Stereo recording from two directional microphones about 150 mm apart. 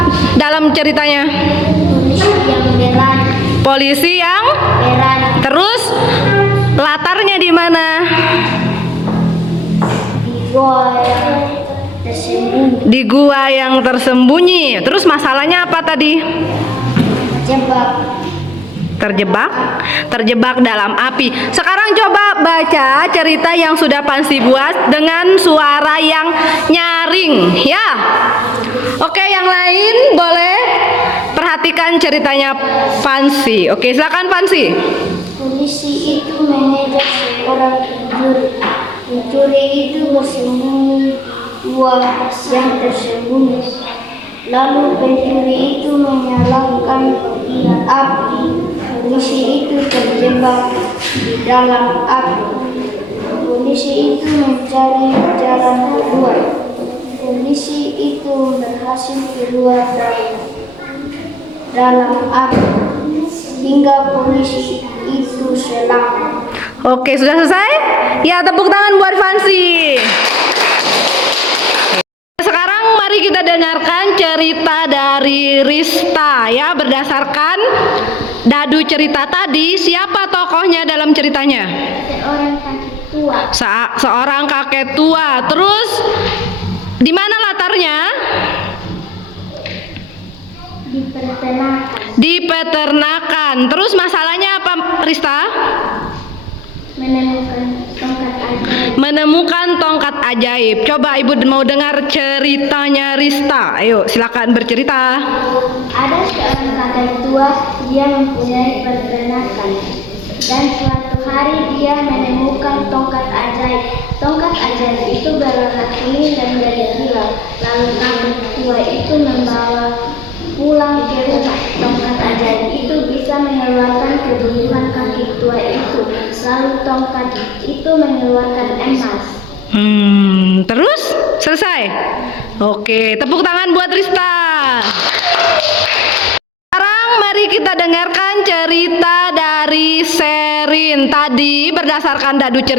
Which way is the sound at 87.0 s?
30° left (ahead or behind).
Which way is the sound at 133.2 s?
60° left (ahead or behind).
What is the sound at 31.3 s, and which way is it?
A woman's voice, 5° right (ahead or behind).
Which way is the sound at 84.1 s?
30° left (ahead or behind).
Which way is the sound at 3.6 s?
5° right (ahead or behind).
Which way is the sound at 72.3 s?
25° left (ahead or behind).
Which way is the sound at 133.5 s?
30° left (ahead or behind).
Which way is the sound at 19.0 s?
Centre (ahead or behind).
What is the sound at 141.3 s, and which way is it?
Speech, 10° left (ahead or behind).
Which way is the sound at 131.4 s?
60° left (ahead or behind).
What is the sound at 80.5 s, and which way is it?
Speech, 30° left (ahead or behind).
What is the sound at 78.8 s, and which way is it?
A woman's voice, 5° left (ahead or behind).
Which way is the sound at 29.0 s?
20° right (ahead or behind).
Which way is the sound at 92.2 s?
30° left (ahead or behind).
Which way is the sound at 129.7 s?
35° left (ahead or behind).